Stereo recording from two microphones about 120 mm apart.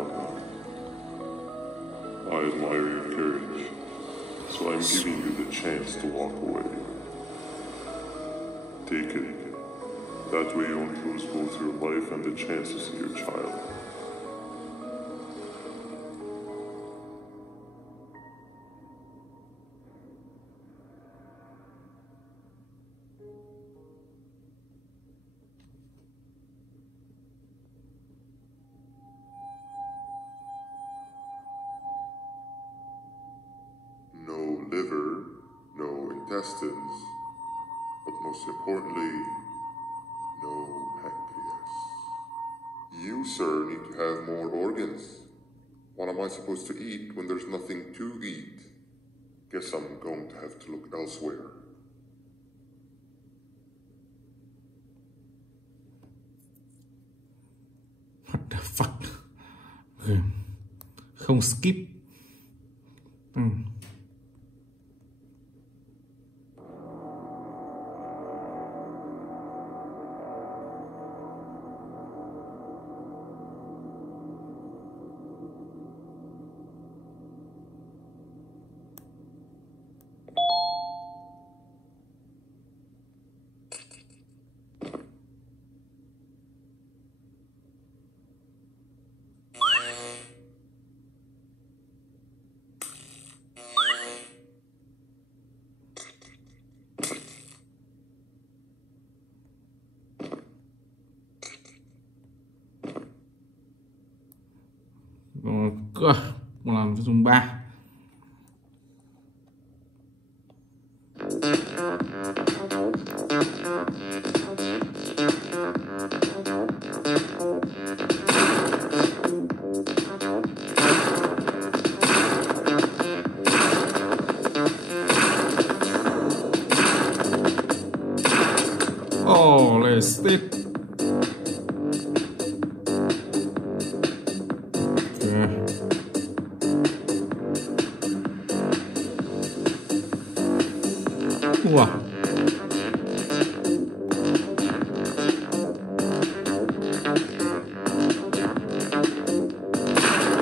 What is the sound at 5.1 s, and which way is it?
A man's voice, 25° left (ahead or behind).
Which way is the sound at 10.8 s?
25° left (ahead or behind).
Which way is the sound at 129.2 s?
65° right (ahead or behind).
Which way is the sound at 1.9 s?
60° right (ahead or behind).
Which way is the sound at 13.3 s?
25° left (ahead or behind).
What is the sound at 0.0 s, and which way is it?
Music, 65° right (ahead or behind).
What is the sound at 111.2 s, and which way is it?
Music, 5° right (ahead or behind).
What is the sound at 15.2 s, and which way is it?
Vehicle, 65° right (ahead or behind).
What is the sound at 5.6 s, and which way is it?
Speech, 10° left (ahead or behind).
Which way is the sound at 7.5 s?
65° right (ahead or behind).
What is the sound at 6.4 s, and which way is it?
Speech, 25° left (ahead or behind).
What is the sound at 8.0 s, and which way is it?
Music, 65° right (ahead or behind).